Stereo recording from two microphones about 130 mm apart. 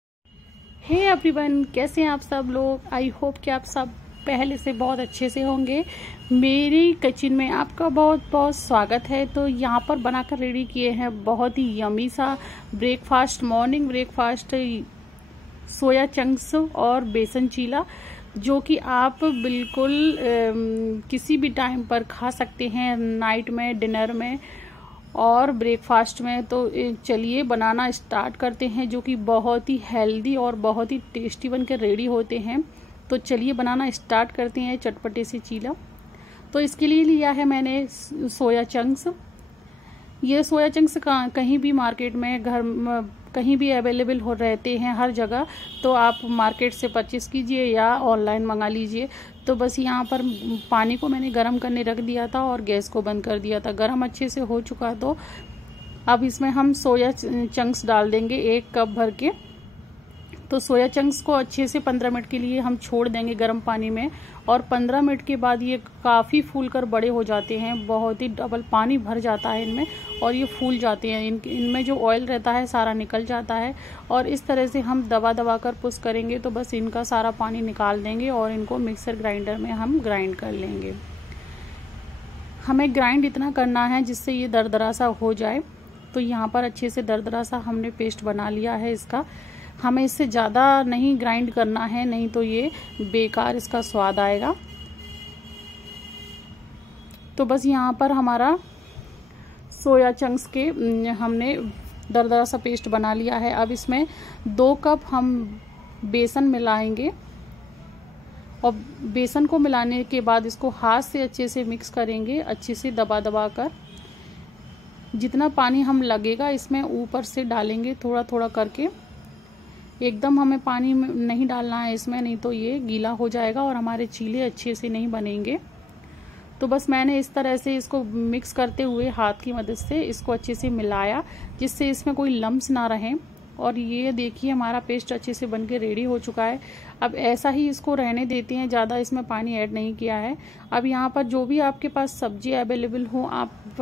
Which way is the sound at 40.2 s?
20° left (ahead or behind).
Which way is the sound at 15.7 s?
15° left (ahead or behind).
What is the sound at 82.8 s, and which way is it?
A woman's voice, 20° left (ahead or behind).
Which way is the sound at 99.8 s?
20° left (ahead or behind).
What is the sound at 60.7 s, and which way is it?
A woman's voice, 20° left (ahead or behind).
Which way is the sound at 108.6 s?
25° left (ahead or behind).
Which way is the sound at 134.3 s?
20° left (ahead or behind).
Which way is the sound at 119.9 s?
30° left (ahead or behind).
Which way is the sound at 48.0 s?
20° left (ahead or behind).